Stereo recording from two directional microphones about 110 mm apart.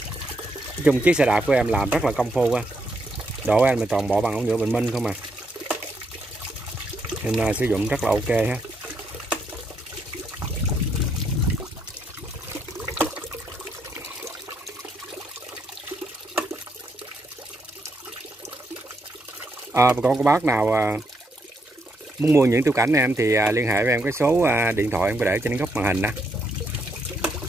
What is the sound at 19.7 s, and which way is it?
Speech, 25° right (ahead or behind).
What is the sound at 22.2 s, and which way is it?
Speech, 25° right (ahead or behind).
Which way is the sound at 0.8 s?
10° right (ahead or behind).